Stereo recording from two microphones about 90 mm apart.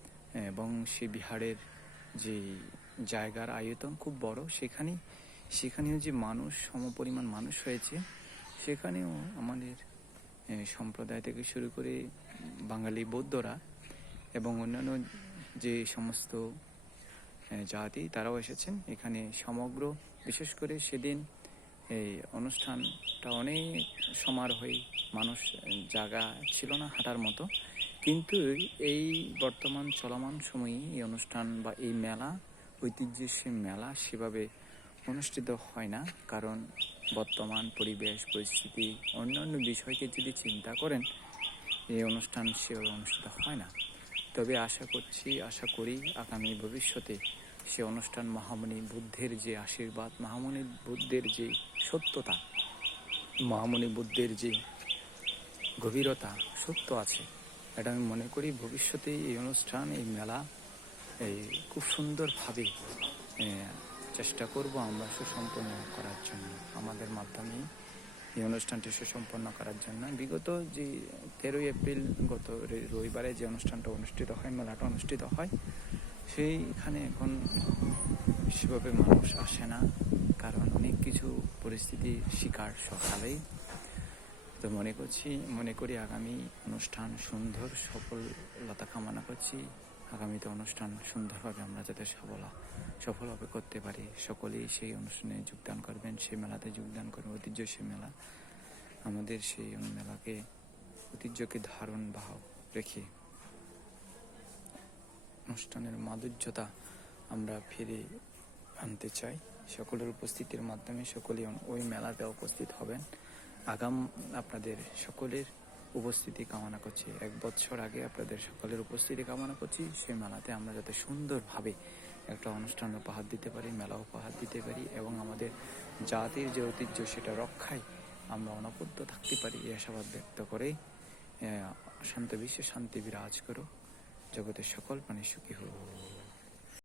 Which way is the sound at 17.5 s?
15° right (ahead or behind).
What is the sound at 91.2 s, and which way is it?
Speech, 20° right (ahead or behind).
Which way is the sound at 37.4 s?
30° right (ahead or behind).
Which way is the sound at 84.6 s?
20° right (ahead or behind).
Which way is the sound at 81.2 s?
20° right (ahead or behind).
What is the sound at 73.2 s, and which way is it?
Speech, centre (ahead or behind).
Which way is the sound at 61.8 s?
20° right (ahead or behind).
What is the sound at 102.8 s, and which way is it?
Speech, 5° right (ahead or behind).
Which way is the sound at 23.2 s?
20° right (ahead or behind).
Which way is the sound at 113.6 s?
5° right (ahead or behind).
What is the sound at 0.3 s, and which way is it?
Speech, 15° right (ahead or behind).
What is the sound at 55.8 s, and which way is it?
Speech, 15° right (ahead or behind).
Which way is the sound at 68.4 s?
Centre (ahead or behind).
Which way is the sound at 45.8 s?
15° right (ahead or behind).